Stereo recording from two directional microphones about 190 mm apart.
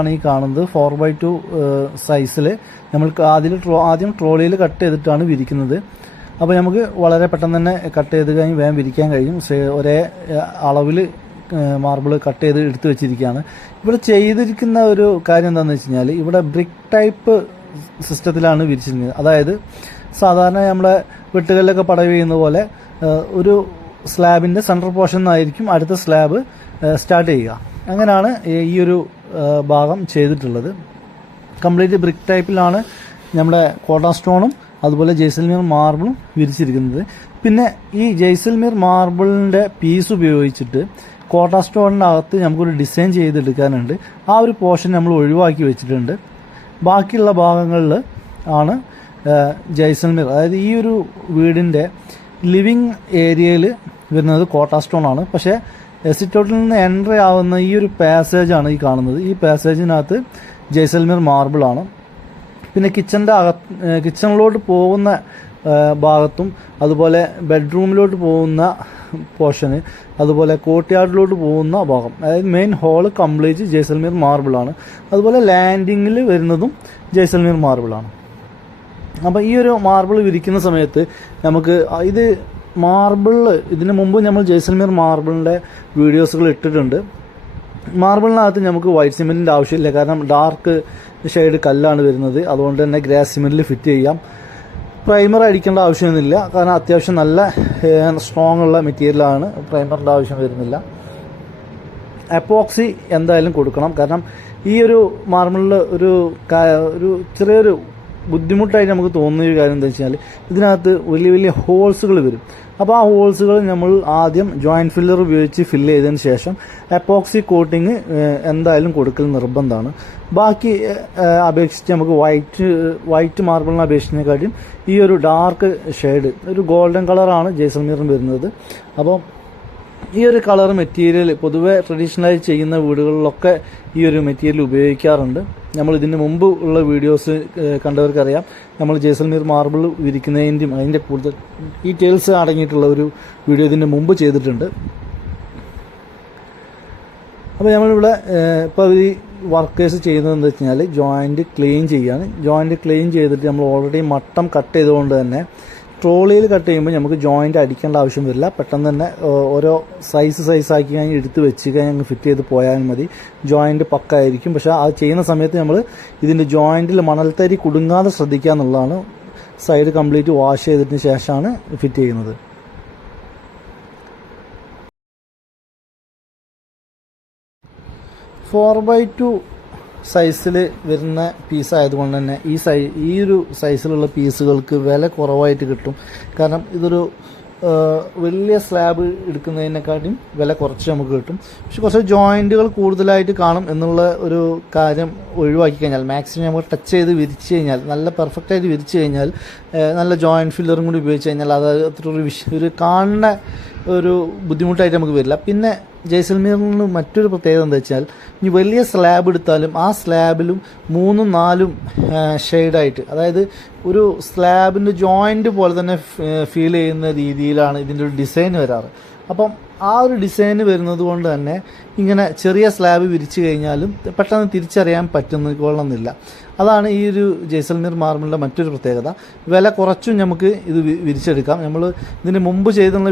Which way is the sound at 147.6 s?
15° left (ahead or behind).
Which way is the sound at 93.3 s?
15° left (ahead or behind).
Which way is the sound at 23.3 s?
15° left (ahead or behind).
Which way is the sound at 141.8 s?
30° left (ahead or behind).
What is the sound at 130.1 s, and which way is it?
Speech, 5° left (ahead or behind).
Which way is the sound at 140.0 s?
15° left (ahead or behind).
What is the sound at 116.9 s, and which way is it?
Speech, 10° left (ahead or behind).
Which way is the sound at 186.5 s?
15° left (ahead or behind).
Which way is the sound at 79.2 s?
10° left (ahead or behind).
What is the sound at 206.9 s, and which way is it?
Speech, 10° left (ahead or behind).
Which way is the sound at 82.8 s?
25° left (ahead or behind).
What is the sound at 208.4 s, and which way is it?
Mantra, 5° left (ahead or behind).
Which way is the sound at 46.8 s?
15° left (ahead or behind).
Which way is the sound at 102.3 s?
10° left (ahead or behind).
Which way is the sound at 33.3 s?
25° left (ahead or behind).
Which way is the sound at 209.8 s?
Centre (ahead or behind).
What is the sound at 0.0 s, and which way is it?
Speech, 15° left (ahead or behind).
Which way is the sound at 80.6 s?
25° left (ahead or behind).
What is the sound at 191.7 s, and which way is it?
Mantra, centre (ahead or behind).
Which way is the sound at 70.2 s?
15° left (ahead or behind).